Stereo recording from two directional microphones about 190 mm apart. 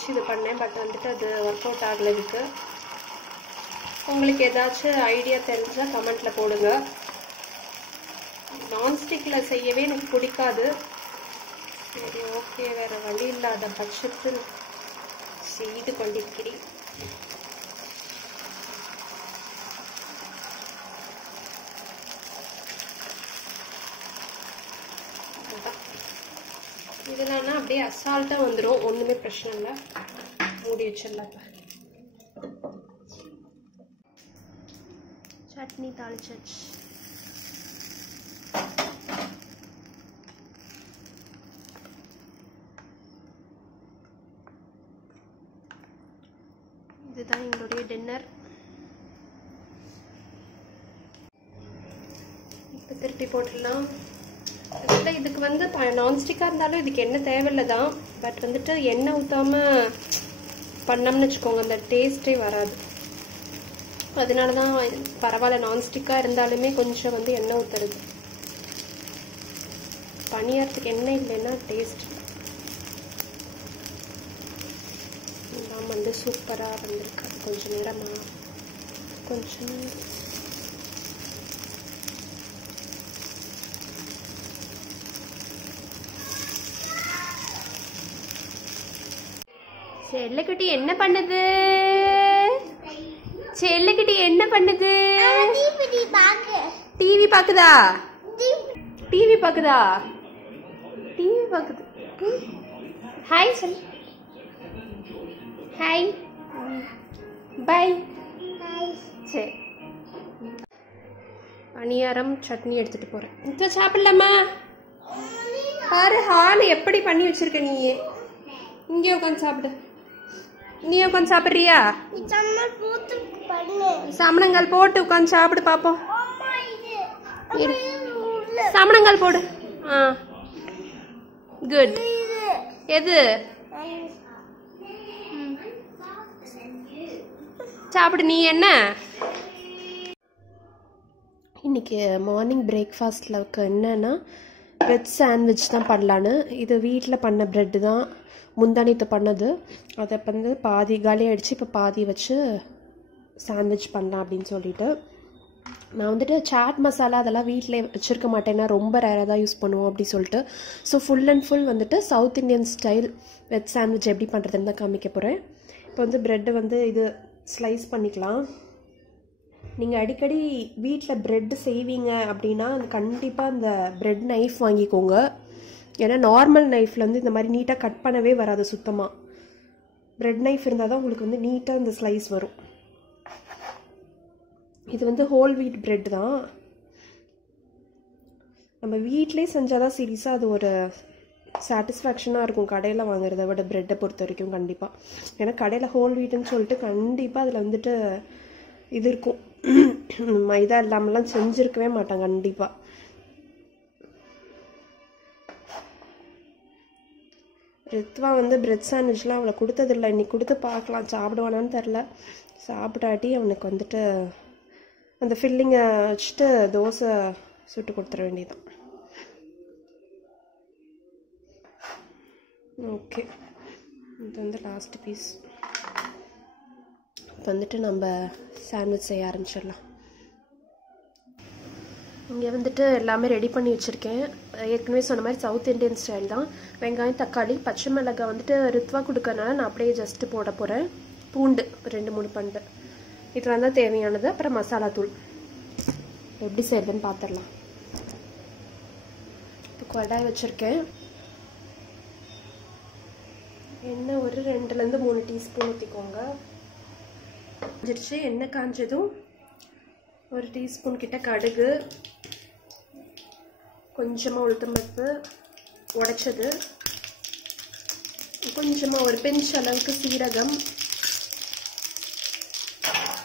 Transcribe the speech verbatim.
இது பண்ணேன், பட் வந்துட்டு அது ஒர்க் அவுட் ஆகல. இதுக்கு உங்களுக்கு ஏதாச்சும் ஐடியா தெரிஞ்சால் கமெண்ட்டில் போடுங்க. நான்ஸ்டிக்கில் செய்யவே எனக்கு பிடிக்காது. சரி, ஓகே, வேறு வழி இல்லாத பட்சத்தில் செய்து கொண்டிருக்கிறேன். இதெல்லாம் அப்படியே அசால்ட்டாக வந்துடும், ஒன்றுமே பிரச்சனை இல்லை. மூடி வச்சிடலாம். சட்னி தாளிச்சாச்சு. இதுதான் எங்களுடைய டின்னர். இப்போ திருப்பி போட்டுடலாம். இதுக்கு வந்து நான்ஸ்டிக்காக இருந்தாலும் இதுக்கு எண்ணெய் தேவையில்லை தான், பட் வந்துட்டு எண்ணெய் ஊற்றாமல் பண்ணோம்னு வச்சுக்கோங்க, அந்த டேஸ்ட்டே வராது. அதனால தான் பரவாயில்ல, நான்ஸ்டிக்காக இருந்தாலுமே கொஞ்சம் வந்து எண்ணெய் ஊற்றுறது. பணியாரத்துக்கு எண்ணெய் இல்லைன்னா டேஸ்ட் எல்லாம் வந்து சூப்பராக வந்திருக்கு. கொஞ்சம் நேரமாக கொஞ்சம் செல்லக்குட்டி என்ன பண்ணுது? செல்லக்குட்டி என்ன பண்ணுது? டிவி பாக்குதா? டிவி பாக்குதா? டிவி பாக்குது. ஹாய் சொல்லு. Hi, by. சரி, பணியாரம் சட்னி எடுத்துட்டு போறேன். இப்போ சாப்பிடலாமா? பாரு, ஹால் எப்படி பண்ணி வச்சிருக்க நீ. இங்கே உட்காந்து சாப்பிடு. நீ உட்காந்து சாப்பிட்றியா? சமணங்கால் போட்டு உட்காந்து சாப்பிடு பாப்போம். சமணங்கால் போடு. ஆ, குட். எது சாப்பிடு நீ. என்ன இன்னைக்கு மார்னிங் பிரேக்ஃபாஸ்டில் என்னன்னா பிரெட் சாண்ட்விச் தான் பண்ணலான்னு. இது வீட்டில் பண்ண ப்ரெட்டு தான், முந்தானித்து பண்ணது. அதை வந்து பாதி காலி ஆகிடுச்சு, இப்போ பாதி வச்சு சாண்ட்விச் பண்ணலாம் அப்படின்னு சொல்லிட்டு. நான் வந்துட்டு சாட் மசாலா அதெல்லாம் வீட்டில் வச்சுருக்க மாட்டேன்னா ரொம்ப ரேராக தான் யூஸ் பண்ணுவோம் அப்படி சொல்லிட்டு. ஸோ ஃபுல் அண்ட் ஃபுல் வந்துட்டு south Indian style veg sandwich எப்படி பண்ணுறதுன்னு தான் காமிக்க போகிறேன். இப்போ வந்து ப்ரெட்டு வந்து இது ஸ்லைஸ் பண்ணிக்கலாம். நீங்கள் அடிக்கடி வீட்டில் ப்ரெட்டு செய்வீங்க அப்படின்னா கண்டிப்பாக அந்த ப்ரெட் நைஃப் வாங்கிக்கோங்க. ஏன்னா நார்மல் நைஃப்பில் வந்து இந்த மாதிரி நீட்டாக கட் பண்ணவே வராது சுத்தமாக. ப்ரெட் நைஃப் இருந்தால் தான் உங்களுக்கு வந்து நீட்டாக இந்த ஸ்லைஸ் வரும். இது வந்து ஹோல் வீட் ப்ரெட் தான். நம்ம வீட்டிலே செஞ்சால் தான் சீரியஸாக அது ஒரு சாட்டிஸ்ஃபேக்ஷனாக இருக்கும், கடையில் வாங்குறத விட ப்ரெட்டை பொறுத்த வரைக்கும் கண்டிப்பாக. ஏன்னா கடையில் ஹோல் வீட்டுன்னு சொல்லிட்டு கண்டிப்பாக அதில் வந்துட்டு இது இருக்கும், மைதா இல்லாமலாம் செஞ்சுருக்கவே மாட்டாங்க கண்டிப்பாக. ரித்வா வந்து பிரெட் சாண்ட்விச்லாம் அவளை கொடுத்ததில்லை. இன்னைக்கு கொடுத்து பார்க்கலாம், சாப்பிடுவானான்னு தெரில. சாப்பிடாட்டி அவனுக்கு வந்துட்டு அந்த ஃபில்லிங்கை வச்சுட்டு தோசை சுட்டு கொடுத்துட வேண்டியதான். ஓகே, இது வந்து லாஸ்ட் பீஸ். இப்போ வந்துட்டு நம்ம சாண்ட்விச் செய்ய ஆரம்பிச்சிடலாம். இங்கே வந்துட்டு எல்லாமே ரெடி பண்ணி வச்சுருக்கேன். ஏற்கனவே சொன்ன மாதிரி சவுத் இண்டியன் ஸ்டைல் தான். வெங்காயம், தக்காளி, பச்சை மிளகாய் வந்துட்டு ரித்வா கொடுக்கறனால நான் அப்படியே ஜஸ்ட்டு போட போகிறேன். பூண்டு ரெண்டு மூணு பண்டு, இதெல்லாம் தான் தேவையானது. அப்புறம் மசாலா தூள் எப்படி செய்யுதுன்னு பார்த்துடலாம். இப்போ கடாய் வச்சுருக்கேன். எண்ணெய் ஒரு ரெண்டுலேருந்து மூணு டீஸ்பூன் ஊற்றிக்கோங்க. காஞ்சிருச்சு. எண்ணெய் காஞ்சதும் ஒரு டீஸ்பூன் கிட்ட கடுகு, கொஞ்சமாக உளுத்தம்பருப்பு உடைச்சது, கொஞ்சமாக ஒரு பிஞ்ச் அளவுக்கு சீரகம்,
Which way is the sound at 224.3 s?
35° left (ahead or behind).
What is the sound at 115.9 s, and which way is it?
A woman's voice, 15° left (ahead or behind).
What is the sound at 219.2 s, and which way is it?
Music, 40° left (ahead or behind).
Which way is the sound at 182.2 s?
30° left (ahead or behind).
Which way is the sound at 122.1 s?
50° right (ahead or behind).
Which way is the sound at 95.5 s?
25° right (ahead or behind).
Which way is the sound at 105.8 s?
Centre (ahead or behind).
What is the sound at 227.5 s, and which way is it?
A woman's voice, 40° left (ahead or behind).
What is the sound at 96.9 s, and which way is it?
A woman's voice, 15° left (ahead or behind).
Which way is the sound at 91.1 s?
5° left (ahead or behind).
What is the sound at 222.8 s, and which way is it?
Speech, 35° left (ahead or behind).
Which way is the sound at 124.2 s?
15° left (ahead or behind).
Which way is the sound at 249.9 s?
40° left (ahead or behind).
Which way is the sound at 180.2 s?
35° left (ahead or behind).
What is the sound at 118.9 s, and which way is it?
A woman's voice, 25° left (ahead or behind).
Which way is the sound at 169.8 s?
30° left (ahead or behind).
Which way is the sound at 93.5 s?
5° left (ahead or behind).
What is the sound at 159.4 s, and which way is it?
Speech, 40° left (ahead or behind).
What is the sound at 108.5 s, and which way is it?
Child singing, 15° right (ahead or behind).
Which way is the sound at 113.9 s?
30° left (ahead or behind).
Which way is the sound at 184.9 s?
30° left (ahead or behind).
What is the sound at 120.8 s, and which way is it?
A woman's voice, 15° left (ahead or behind).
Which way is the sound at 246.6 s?
25° left (ahead or behind).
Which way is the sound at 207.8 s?
40° left (ahead or behind).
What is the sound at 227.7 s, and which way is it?
A woman's voice, 40° left (ahead or behind).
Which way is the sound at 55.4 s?
40° left (ahead or behind).